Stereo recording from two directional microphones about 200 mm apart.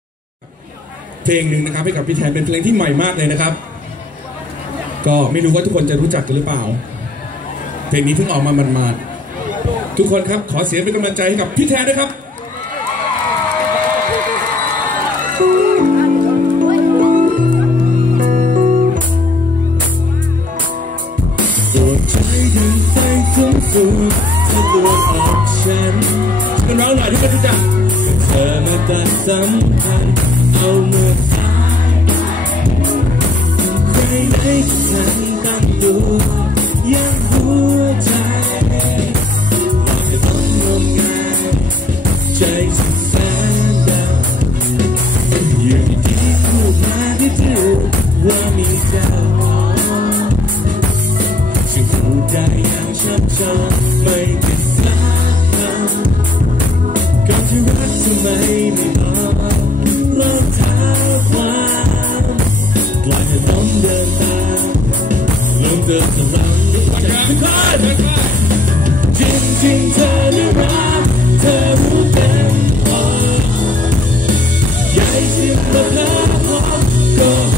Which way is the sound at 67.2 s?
40° right (ahead or behind).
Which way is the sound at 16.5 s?
40° right (ahead or behind).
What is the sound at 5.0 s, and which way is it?
A man's voice, 40° right (ahead or behind).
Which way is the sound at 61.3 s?
40° right (ahead or behind).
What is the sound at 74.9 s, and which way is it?
Music, 40° right (ahead or behind).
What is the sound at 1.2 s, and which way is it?
A man's voice, 40° right (ahead or behind).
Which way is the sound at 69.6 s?
40° right (ahead or behind).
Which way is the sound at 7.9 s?
40° right (ahead or behind).